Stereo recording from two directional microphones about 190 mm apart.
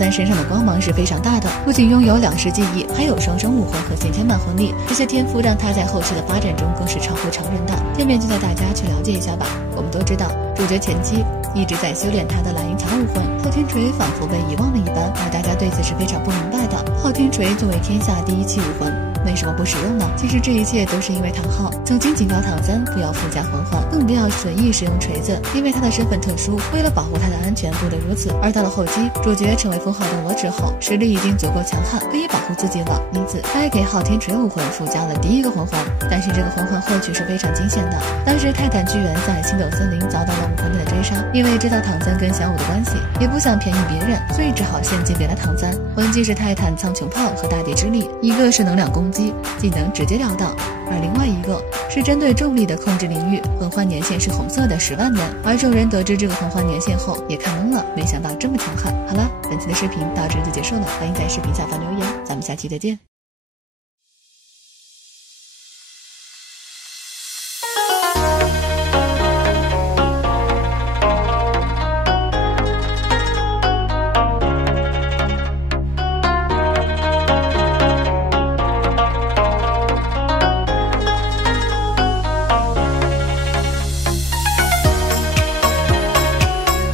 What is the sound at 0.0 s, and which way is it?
Speech, 40° right (ahead or behind).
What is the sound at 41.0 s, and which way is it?
Speech, 40° right (ahead or behind).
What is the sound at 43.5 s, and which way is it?
Speech, 45° right (ahead or behind).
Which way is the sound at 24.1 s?
40° right (ahead or behind).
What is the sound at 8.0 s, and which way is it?
Speech, 35° right (ahead or behind).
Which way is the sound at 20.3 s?
40° right (ahead or behind).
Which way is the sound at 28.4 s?
40° right (ahead or behind).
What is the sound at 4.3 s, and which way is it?
Speech, 35° right (ahead or behind).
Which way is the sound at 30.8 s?
40° right (ahead or behind).